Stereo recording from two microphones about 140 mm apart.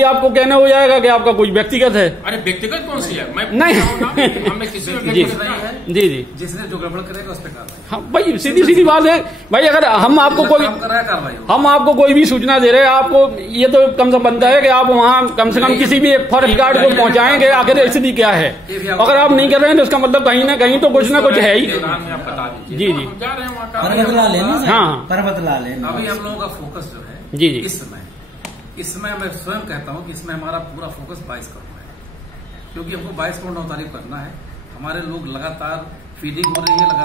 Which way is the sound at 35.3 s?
15° right (ahead or behind).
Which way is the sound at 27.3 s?
Centre (ahead or behind).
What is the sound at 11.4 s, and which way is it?
A man's voice, centre (ahead or behind).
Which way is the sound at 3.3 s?
Centre (ahead or behind).